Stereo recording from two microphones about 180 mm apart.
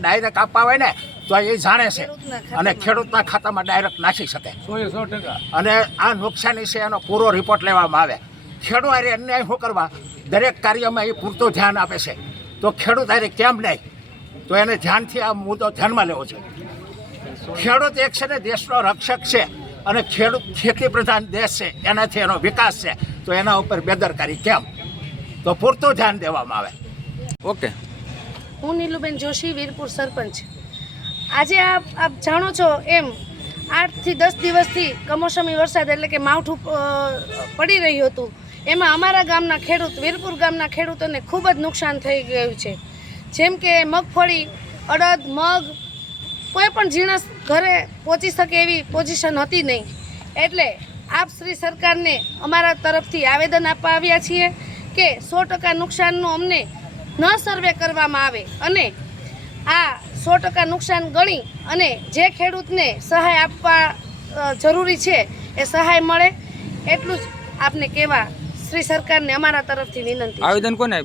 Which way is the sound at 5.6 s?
25° right (ahead or behind).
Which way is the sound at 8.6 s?
25° right (ahead or behind).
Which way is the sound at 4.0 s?
25° right (ahead or behind).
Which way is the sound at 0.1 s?
25° right (ahead or behind).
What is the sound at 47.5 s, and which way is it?
Speech, 5° right (ahead or behind).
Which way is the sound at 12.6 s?
25° right (ahead or behind).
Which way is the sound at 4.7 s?
20° left (ahead or behind).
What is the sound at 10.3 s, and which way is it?
A man's voice, 25° right (ahead or behind).